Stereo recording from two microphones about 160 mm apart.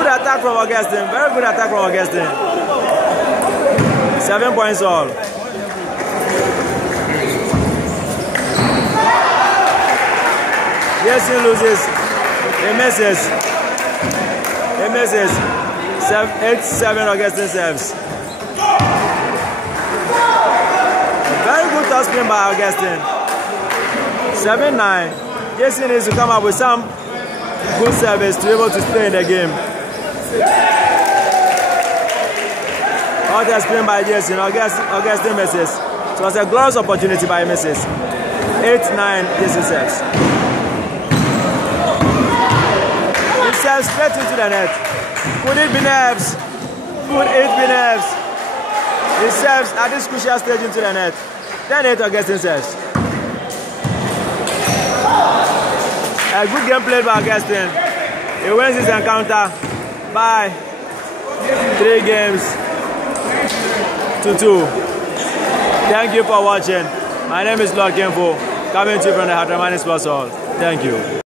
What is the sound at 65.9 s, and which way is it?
A man's voice, centre (ahead or behind).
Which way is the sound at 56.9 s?
Centre (ahead or behind).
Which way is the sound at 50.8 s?
20° left (ahead or behind).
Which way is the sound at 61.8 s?
20° left (ahead or behind).